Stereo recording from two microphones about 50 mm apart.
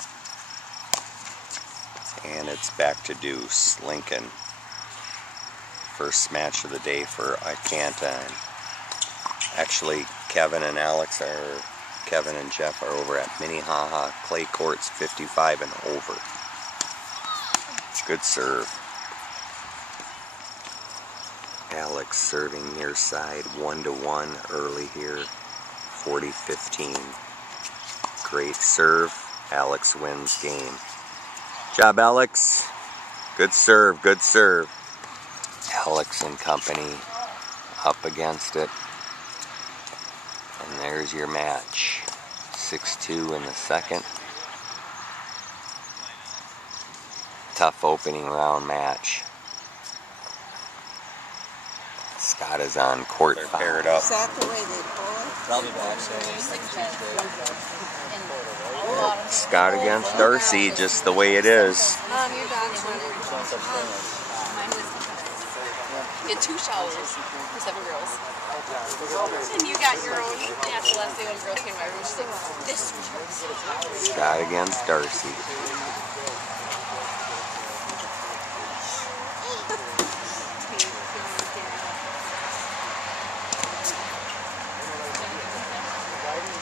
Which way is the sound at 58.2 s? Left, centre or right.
Right.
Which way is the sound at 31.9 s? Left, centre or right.
Right.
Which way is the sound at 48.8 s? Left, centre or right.
Centre.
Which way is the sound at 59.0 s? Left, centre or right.
Right.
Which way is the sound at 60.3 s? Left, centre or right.
Centre.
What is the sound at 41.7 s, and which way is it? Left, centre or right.
Speech, right.